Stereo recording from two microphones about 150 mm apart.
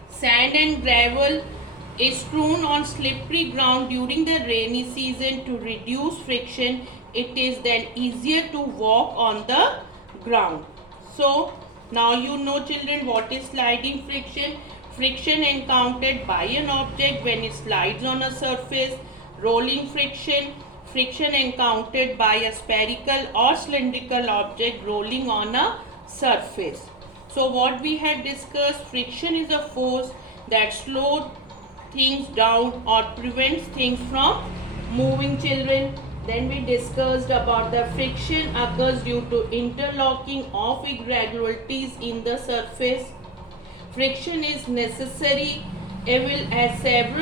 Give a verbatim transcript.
Sand and gravel is strewn on slippery ground during the rainy season to reduce friction. It is then easier to walk on the ground. So now you know, children, what is sliding friction. Friction encountered by an object when it slides on a surface. Rolling friction. Friction encountered by a spherical or cylindrical object rolling on a surface. So what we had discussed, friction is a force that slows things down or prevents things from moving, children. Then we discussed about the friction occurs due to interlocking of irregularities in the surface. Friction is necessary as several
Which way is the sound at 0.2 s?
80° right.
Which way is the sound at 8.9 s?
60° right (ahead or behind).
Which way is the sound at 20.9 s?
70° right (ahead or behind).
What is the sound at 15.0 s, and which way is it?
A woman's voice, 65° right (ahead or behind).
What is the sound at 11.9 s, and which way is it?
A woman's voice, 70° right (ahead or behind).